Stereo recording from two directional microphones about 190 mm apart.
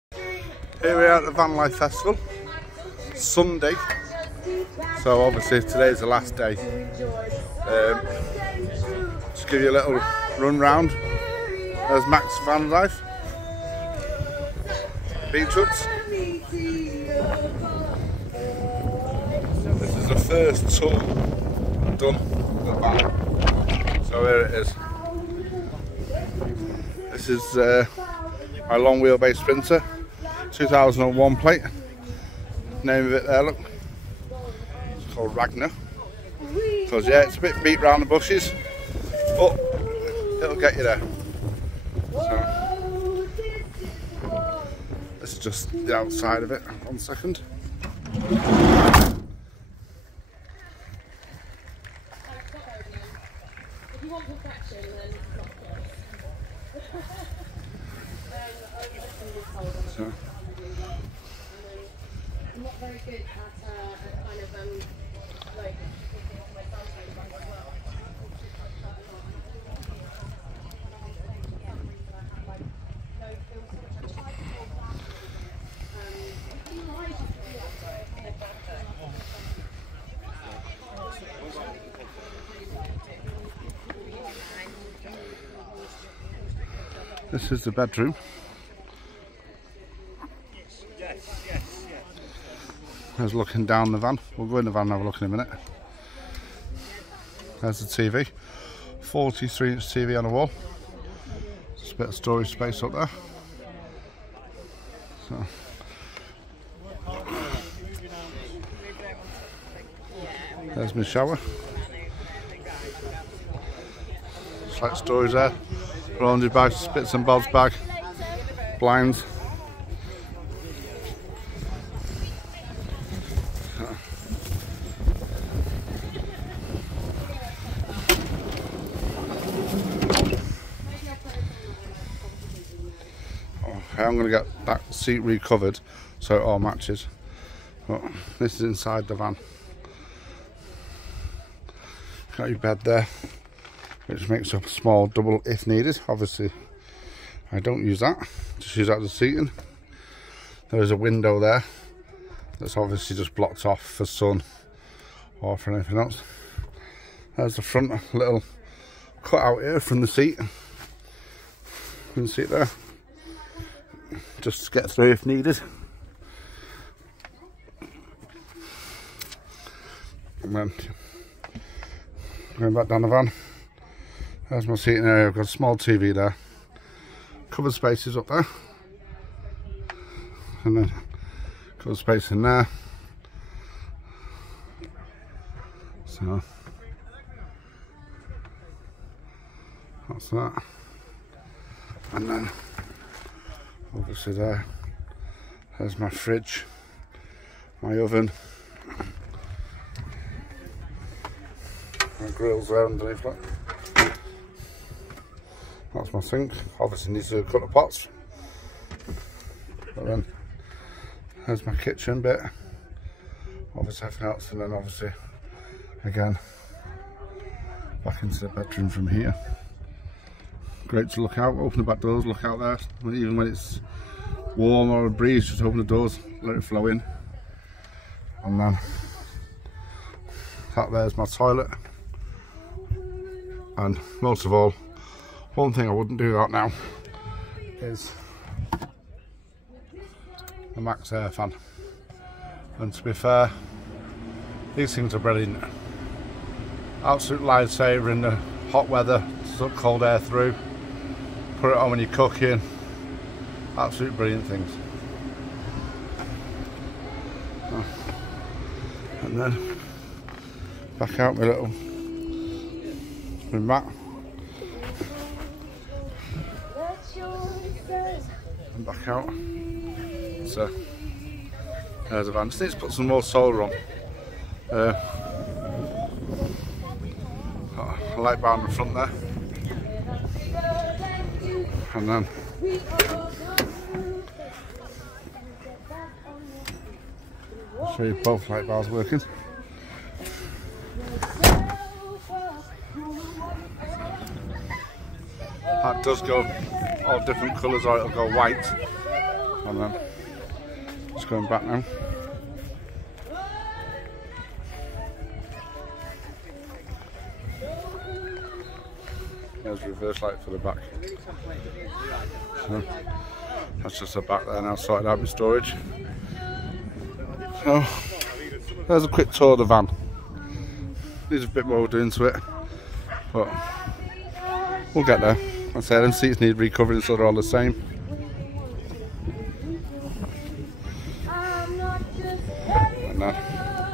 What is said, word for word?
Here we are at the Van Life Festival, Sunday, so obviously today's the last day. Um, just give you a little run round. There's Max Van Life, Beach Huts. This is the first tour I've done with Van, so here it is. This is uh, my long wheelbase Sprinter. two thousand one plate, name of it there, look, it's called Ragnar, because yeah, it's a bit beat round the bushes, but it'll get you there. So, this is just the outside of it, one second. So. I'm not very good at uh, kind of um, like this is the bedroom. I was looking down the van. We'll go in the van and have a look in a minute. There's the T V. forty-three inch T V on the wall. Just a bit of storage space up there. So. There's my shower. Slight storage there. Laundry bags, bits and bobs bag. Blinds. I'm going to get that seat recovered so it all matches. But this is inside the van. Got your bed there, which makes up a small double if needed. Obviously I don't use that, just use that as seating. There is a window there that's obviously just blocked off for sun or for anything else. There's the front little cut out here from the seat. You can see it there. Just to get through if needed. Went, going back down the van. There's my seating area. I've got a small T V there. Covered spaces up there. And then covered space in there. So that's that. And then obviously there, there's my fridge, my oven. My grill's there underneath that. That's my sink. Obviously needs a couple of pots. But then there's my kitchen bit. Obviously everything else, and then obviously again back into the bedroom from here. Great to look out, open the back doors, look out there. Even when it's warm or a breeze, just open the doors, let it flow in. And then that there's my toilet. And most of all, one thing I wouldn't do out now is the Max Air fan. And to be fair, these things are brilliant. Absolute lifesaver in the hot weather, suck cold air through. Put it on when you're cooking. Absolute brilliant things. And then back out my little mat. And back out. So there's a van. Just need to put some more solar on. Uh, a light bar in the front there. And then I'll show you both light bars working. That does go all different colours, or it'll go white. And then just going back now. There's reverse light for the back. So that's just the back there now, sorted out my storage. So there's a quick tour of the van. Needs a bit more doing to it, but we'll get there. I say them seats need recovering, so they're all the same. And then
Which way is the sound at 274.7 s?
5° right (ahead or behind).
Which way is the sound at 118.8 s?
5° left (ahead or behind).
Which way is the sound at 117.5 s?
Centre (ahead or behind).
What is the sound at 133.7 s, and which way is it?
Speech, centre (ahead or behind).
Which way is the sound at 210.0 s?
10° left (ahead or behind).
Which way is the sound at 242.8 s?
Centre (ahead or behind).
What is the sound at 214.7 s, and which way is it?
Speech, 10° left (ahead or behind).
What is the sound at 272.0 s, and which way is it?
Speech, 5° right (ahead or behind).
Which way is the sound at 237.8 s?
15° right (ahead or behind).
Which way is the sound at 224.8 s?
Centre (ahead or behind).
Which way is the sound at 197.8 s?
Centre (ahead or behind).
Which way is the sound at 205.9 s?
15° left (ahead or behind).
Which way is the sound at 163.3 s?
15° left (ahead or behind).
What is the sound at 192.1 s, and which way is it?
Speech, 10° left (ahead or behind).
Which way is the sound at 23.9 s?
5° left (ahead or behind).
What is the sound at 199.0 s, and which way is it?
Boat, centre (ahead or behind).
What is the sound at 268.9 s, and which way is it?
Speech, 5° right (ahead or behind).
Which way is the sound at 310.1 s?
Centre (ahead or behind).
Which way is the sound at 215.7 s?
15° left (ahead or behind).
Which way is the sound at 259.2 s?
5° right (ahead or behind).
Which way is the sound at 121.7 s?
5° right (ahead or behind).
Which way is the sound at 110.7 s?
Centre (ahead or behind).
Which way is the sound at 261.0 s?
Centre (ahead or behind).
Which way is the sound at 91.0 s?
55° right (ahead or behind).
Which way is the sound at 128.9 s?
10° right (ahead or behind).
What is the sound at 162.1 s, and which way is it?
Speech, 5° left (ahead or behind).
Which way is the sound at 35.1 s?
Centre (ahead or behind).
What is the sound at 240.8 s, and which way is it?
Speech, centre (ahead or behind).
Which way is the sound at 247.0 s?
Centre (ahead or behind).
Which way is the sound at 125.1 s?
Centre (ahead or behind).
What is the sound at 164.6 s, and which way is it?
Speech, 25° left (ahead or behind).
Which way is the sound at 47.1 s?
25° left (ahead or behind).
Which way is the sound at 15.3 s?
5° right (ahead or behind).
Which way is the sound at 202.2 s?
10° left (ahead or behind).